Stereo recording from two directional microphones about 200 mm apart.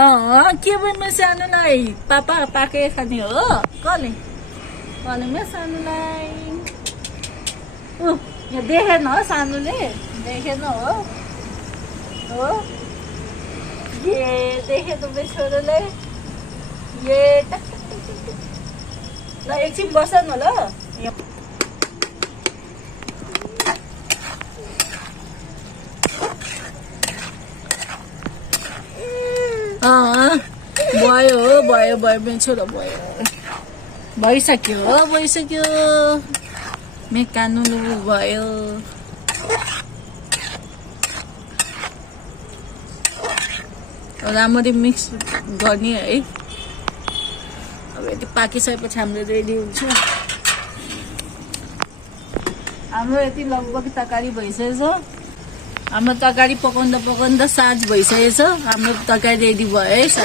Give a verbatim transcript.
Oh, given me sanulay. Papa, pake sa niyo. Oh, calling. Calling me sanulay. Oh, ya dehe no sanulay. Dehe no. Oh. Ye dehe to be sanulay. Ye tak tak tak tak. La ekchim basa no la. Ah, boy, oh boy, boy, मैं छोड़ा boy. Boy sakyo, boy sakyo. मैं कानू लू boy. और रामरी mix गर्नी है. अब ये पाकी साइड पे छामले रेडी हुन्छ. हाम्रो यति लगभग तरकारी भइसकेछ. हाम्रो तरकारी पकाउँदा पकाउँदा साँझ भइसकेछ. हाम्रो तरकारी रेडी भयो है.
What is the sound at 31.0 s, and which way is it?
Speech, 55° left (ahead or behind).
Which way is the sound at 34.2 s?
45° left (ahead or behind).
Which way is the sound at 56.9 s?
60° left (ahead or behind).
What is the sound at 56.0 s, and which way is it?
Speech, 40° left (ahead or behind).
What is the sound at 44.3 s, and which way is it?
Speech, 55° left (ahead or behind).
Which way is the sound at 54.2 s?
30° left (ahead or behind).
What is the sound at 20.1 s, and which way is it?
Speech, 10° right (ahead or behind).